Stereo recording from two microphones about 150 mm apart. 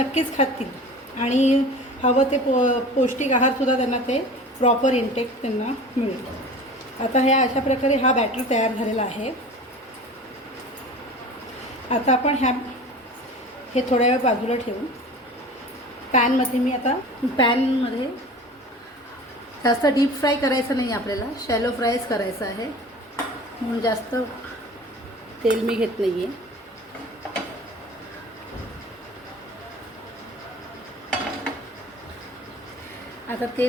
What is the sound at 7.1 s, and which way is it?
A woman's voice, 50° left (ahead or behind).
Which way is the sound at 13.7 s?
50° left (ahead or behind).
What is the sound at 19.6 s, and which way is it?
A woman's voice, 25° left (ahead or behind).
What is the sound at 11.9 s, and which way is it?
A woman's voice, 50° left (ahead or behind).